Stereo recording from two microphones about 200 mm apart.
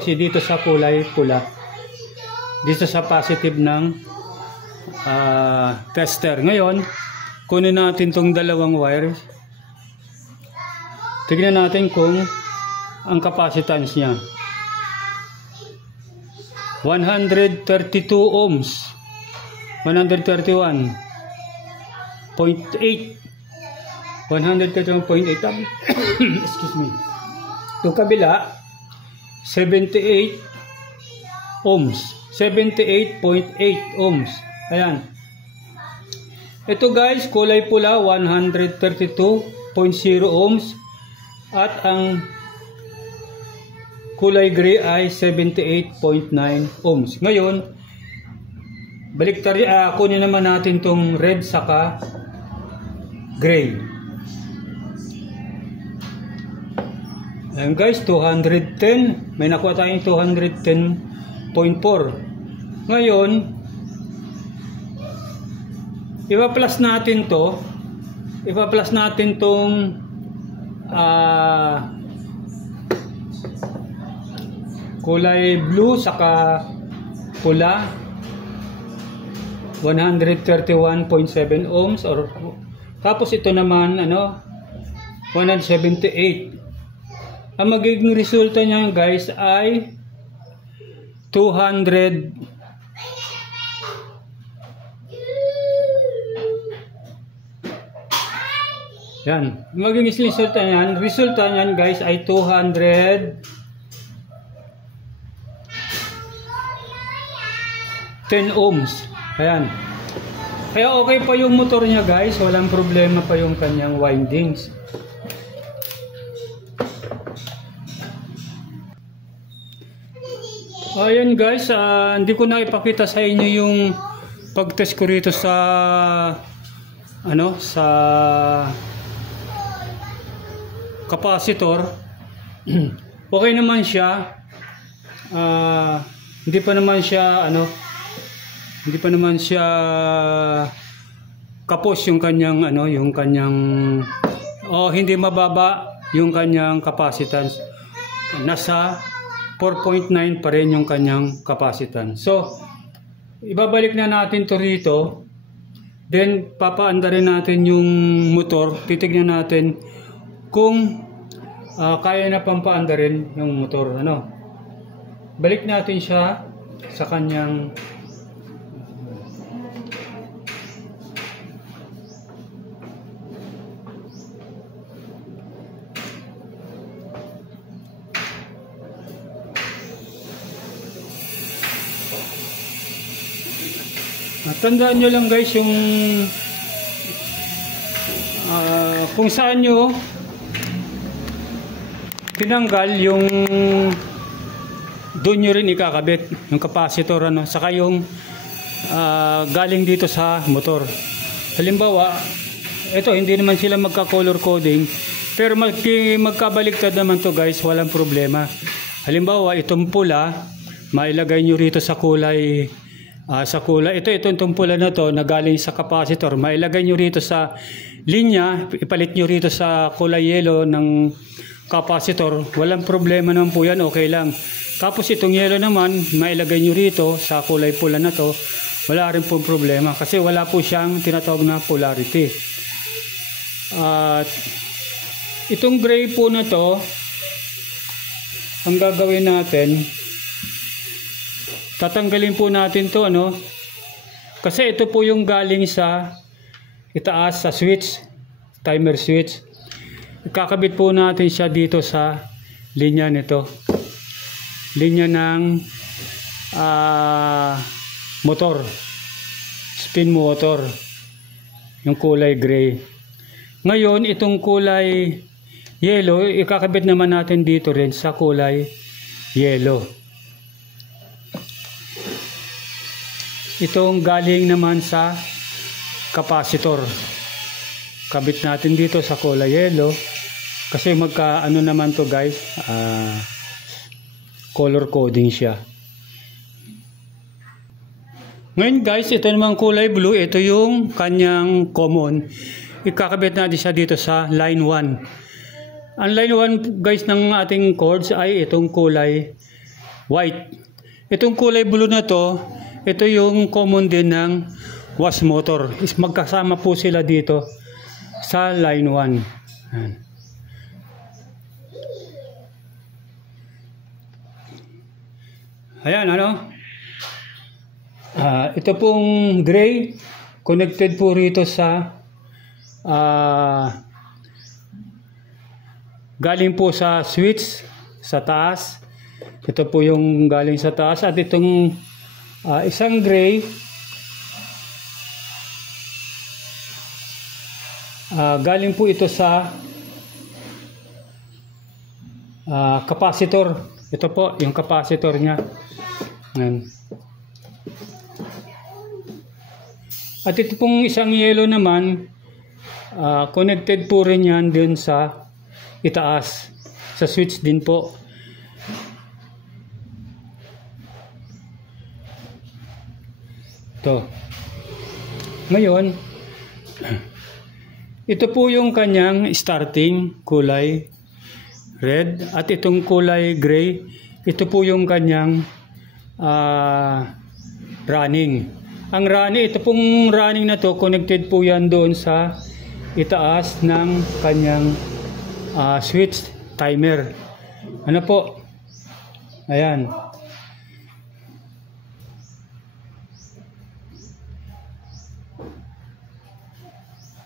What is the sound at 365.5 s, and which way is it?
Speech, 60° left (ahead or behind).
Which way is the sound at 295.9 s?
55° left (ahead or behind).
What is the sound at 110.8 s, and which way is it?
Speech, 60° left (ahead or behind).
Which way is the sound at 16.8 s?
60° left (ahead or behind).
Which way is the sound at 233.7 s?
60° left (ahead or behind).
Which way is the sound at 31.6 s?
55° left (ahead or behind).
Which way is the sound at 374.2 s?
60° left (ahead or behind).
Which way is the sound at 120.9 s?
60° left (ahead or behind).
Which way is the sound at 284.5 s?
55° left (ahead or behind).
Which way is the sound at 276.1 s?
65° left (ahead or behind).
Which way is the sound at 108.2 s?
60° left (ahead or behind).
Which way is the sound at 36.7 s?
55° left (ahead or behind).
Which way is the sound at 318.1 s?
55° left (ahead or behind).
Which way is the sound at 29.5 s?
55° left (ahead or behind).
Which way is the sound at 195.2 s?
45° left (ahead or behind).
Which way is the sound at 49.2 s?
60° left (ahead or behind).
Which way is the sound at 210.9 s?
50° left (ahead or behind).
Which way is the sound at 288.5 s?
35° left (ahead or behind).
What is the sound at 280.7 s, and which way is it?
A man's voice, 60° left (ahead or behind).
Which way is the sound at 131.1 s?
65° left (ahead or behind).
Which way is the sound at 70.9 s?
65° left (ahead or behind).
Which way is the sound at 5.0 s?
70° left (ahead or behind).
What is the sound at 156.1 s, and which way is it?
A man's voice, 60° left (ahead or behind).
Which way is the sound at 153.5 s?
60° left (ahead or behind).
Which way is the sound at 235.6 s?
55° left (ahead or behind).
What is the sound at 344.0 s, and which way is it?
Speech, 60° left (ahead or behind).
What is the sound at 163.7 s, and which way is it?
A man's voice, 55° left (ahead or behind).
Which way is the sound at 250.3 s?
60° left (ahead or behind).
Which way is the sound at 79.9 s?
55° left (ahead or behind).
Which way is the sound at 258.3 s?
55° left (ahead or behind).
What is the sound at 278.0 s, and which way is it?
A man's voice, 60° left (ahead or behind).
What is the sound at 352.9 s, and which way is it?
Speech, 60° left (ahead or behind).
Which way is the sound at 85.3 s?
60° left (ahead or behind).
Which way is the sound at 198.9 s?
60° left (ahead or behind).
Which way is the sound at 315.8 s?
65° left (ahead or behind).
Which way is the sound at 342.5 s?
45° left (ahead or behind).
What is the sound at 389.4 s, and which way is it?
Speech, 50° left (ahead or behind).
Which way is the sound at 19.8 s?
55° left (ahead or behind).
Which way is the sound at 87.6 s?
60° left (ahead or behind).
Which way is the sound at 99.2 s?
60° left (ahead or behind).